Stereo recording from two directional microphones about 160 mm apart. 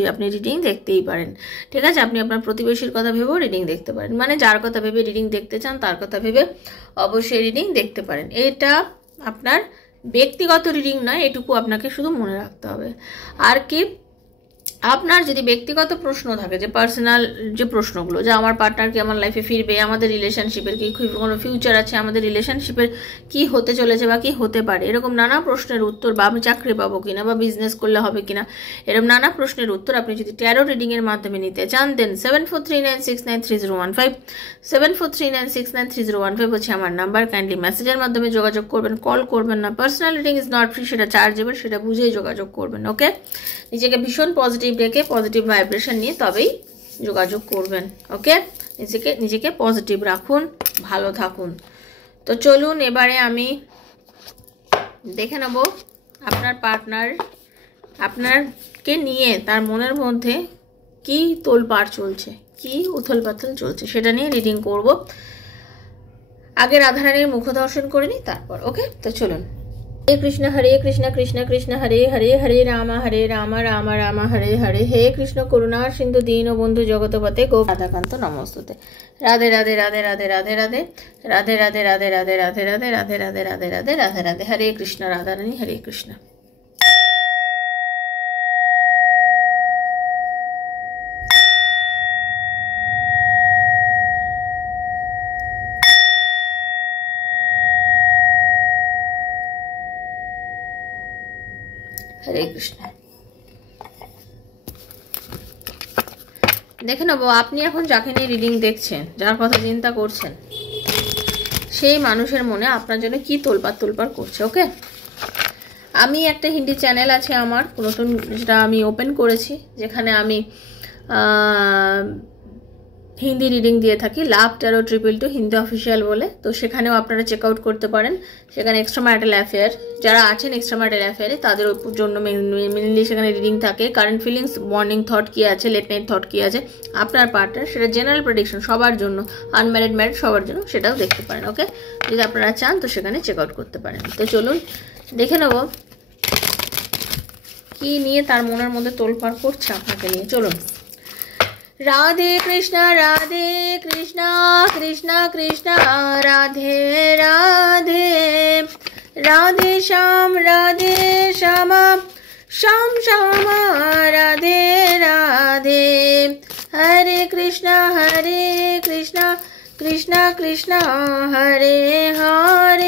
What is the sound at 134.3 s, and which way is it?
Speech, 15° right (ahead or behind).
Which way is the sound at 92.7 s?
5° right (ahead or behind).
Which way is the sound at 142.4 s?
20° right (ahead or behind).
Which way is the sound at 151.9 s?
20° right (ahead or behind).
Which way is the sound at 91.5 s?
5° right (ahead or behind).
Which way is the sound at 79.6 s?
10° right (ahead or behind).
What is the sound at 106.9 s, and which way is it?
A woman's voice, 20° right (ahead or behind).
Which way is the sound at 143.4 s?
50° left (ahead or behind).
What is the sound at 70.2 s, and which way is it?
A woman's voice, 5° right (ahead or behind).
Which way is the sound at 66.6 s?
10° right (ahead or behind).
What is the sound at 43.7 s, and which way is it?
A woman's voice, 15° right (ahead or behind).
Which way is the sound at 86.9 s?
5° right (ahead or behind).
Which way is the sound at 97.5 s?
Centre (ahead or behind).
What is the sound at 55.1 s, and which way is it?
A woman's voice, 15° right (ahead or behind).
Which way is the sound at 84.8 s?
15° right (ahead or behind).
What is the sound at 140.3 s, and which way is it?
Speech, 45° left (ahead or behind).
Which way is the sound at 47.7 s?
10° right (ahead or behind).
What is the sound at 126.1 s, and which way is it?
Speech, 55° left (ahead or behind).